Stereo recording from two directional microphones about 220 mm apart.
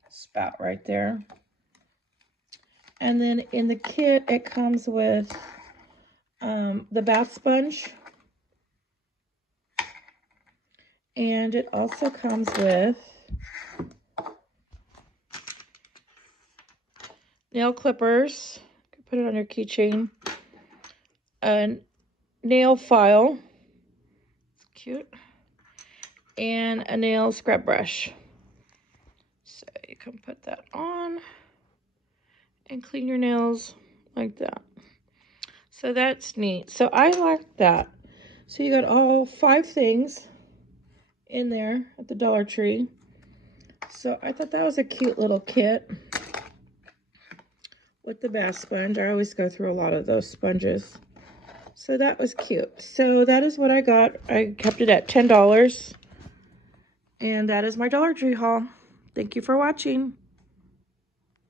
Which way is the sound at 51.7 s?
20° right (ahead or behind).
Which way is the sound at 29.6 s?
5° left (ahead or behind).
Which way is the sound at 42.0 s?
15° right (ahead or behind).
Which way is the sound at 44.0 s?
15° right (ahead or behind).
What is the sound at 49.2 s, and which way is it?
Speech, 15° right (ahead or behind).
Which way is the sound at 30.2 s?
5° left (ahead or behind).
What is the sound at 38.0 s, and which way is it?
Speech, 20° right (ahead or behind).